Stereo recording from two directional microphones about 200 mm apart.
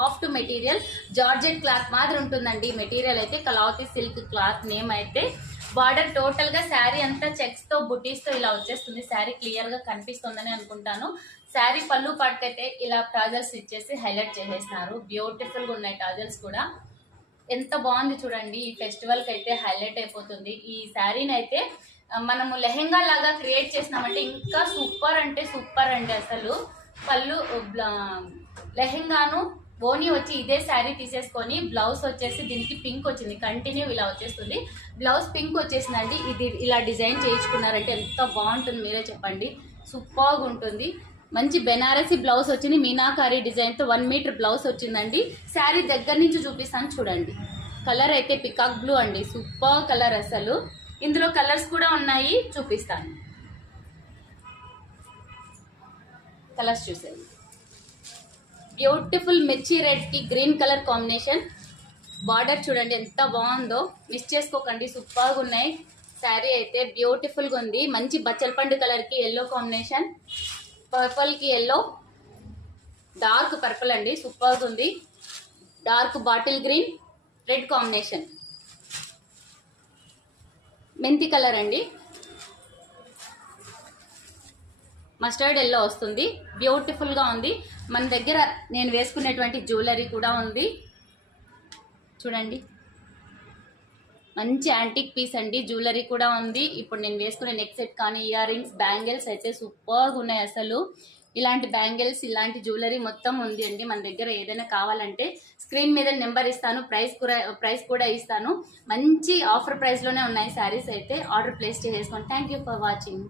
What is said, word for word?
Soft material georgette cloth మాదిరి ఉంటుందండి. Material అయితే కలౌతి సిల్క్ క్లాత్ నేమ్ అయితే. బార్డర్ టోటల్ గా శారీ అంతా చెక్స్ తో బుటీస్ తో ఇలా వచ్చేస్తుంది. శారీ క్లియర్ గా కనిపిస్తుందని అనుకుంటాను. శారీ పళ్ళు పాటుకైతే ఇలా టాజల్స్ ఇచ్చేసి హైలైట్ చేసేసినారు. బ్యూటిఫుల్ గా ఉన్నాయి టాజల్స్ కూడా. ఎంత బాగుంది చూడండి. ఈ ఫెస్టివల్ కి అయితే హైలైట్ అయిపోతుంది. ఈ శారీని అయితే మనము లెహెంగా లాగా క్రియేట్ చేసినామంటే ఇంకా సూపర్ అంటే సూపర్ అండి. అసలు పళ్ళు లెహెంగాను బోని వచ్చి ఇదే శారీ తీసేసుకొని బ్లౌజ్ వచ్చేసి దీనికి పింక్ వచ్చింది. కంటిన్యూ ఇలా వచ్చేస్తుంది. బ్లౌజ్ పింక్ వచ్చేసిందండి. ఇది ఇలా డిజైన్ చేయించుకున్నారంటే ఎంత బాగుంటుంది మీరే చెప్పండి. సూపర్గా ఉంటుంది. మంచి బెనారసీ బ్లౌజ్ వచ్చింది. మీనాకారి డిజైన్తో వన్ మీటర్ బ్లౌజ్ వచ్చిందండి. శారీ దగ్గర నుంచి చూపిస్తాను చూడండి. కలర్ అయితే పికాక్ బ్లూ అండి. Super colour. అసలు ఇందులో కలర్స్ కూడా ఉన్నాయి, చూపిస్తాను. కలర్స్ చూసేది. బ్యూటిఫుల్ మిర్చి రెడ్ కి గ్రీన్ కలర్ కాంబినేషన్. బార్డర్ చూడండి ఎంత బాగుందో. మిస్ చేసుకోకండి. సూపర్గా ఉన్నాయి. శారీ అయితే బ్యూటిఫుల్ గా ఉంది. మంచి బచ్చల పండు కలర్ కి ఎల్లో కాంబినేషన్, పర్పుల్ కి ఎల్లో, డార్క్ పర్పుల్ అండి. సూపర్గా ఉంది. Dark bottle green, red combination, మెంతి కలర్ అండి. మస్టర్డ్ ఎల్లో వస్తుంది. బ్యూటిఫుల్ గా ఉంది. మన దగ్గర నేను వేసుకునేటువంటి జ్యువెలరీ కూడా ఉంది చూడండి. మంచి యాంటిక్ పీస్ అండి. జ్యువెలరీ కూడా ఉంది. ఇప్పుడు నేను వేసుకునే నెక్ సెట్ కానీ ఇయర్ రింగ్స్, బ్యాంగిల్స్ అయితే సూపర్గా ఉన్నాయి. అసలు ఇలాంటి బ్యాంగిల్స్, ఇలాంటి జ్యువెలరీ మొత్తం ఉంది అండి మన దగ్గర. ఏదైనా కావాలంటే స్క్రీన్ మీద నెంబర్ ఇస్తాను, ప్రైస్ కూడా ప్రైస్ కూడా ఇస్తాను. మంచి ఆఫర్ ప్రైస్లోనే ఉన్నాయి శారీస్ అయితే. ఆర్డర్ ప్లేస్ చేసేసుకోండి. Thank you for watching.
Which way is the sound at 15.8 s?
10° left (ahead or behind).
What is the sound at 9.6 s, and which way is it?
A woman's voice, 10° left (ahead or behind).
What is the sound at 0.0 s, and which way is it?
A woman's voice, 15° left (ahead or behind).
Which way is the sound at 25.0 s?
10° left (ahead or behind).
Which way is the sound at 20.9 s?
10° left (ahead or behind).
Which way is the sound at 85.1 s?
20° left (ahead or behind).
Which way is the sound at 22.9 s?
10° left (ahead or behind).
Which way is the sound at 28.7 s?
10° left (ahead or behind).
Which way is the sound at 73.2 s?
20° left (ahead or behind).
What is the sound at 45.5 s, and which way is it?
A woman's voice, 15° left (ahead or behind).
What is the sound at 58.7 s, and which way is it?
A woman's voice, 20° left (ahead or behind).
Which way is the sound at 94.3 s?
20° left (ahead or behind).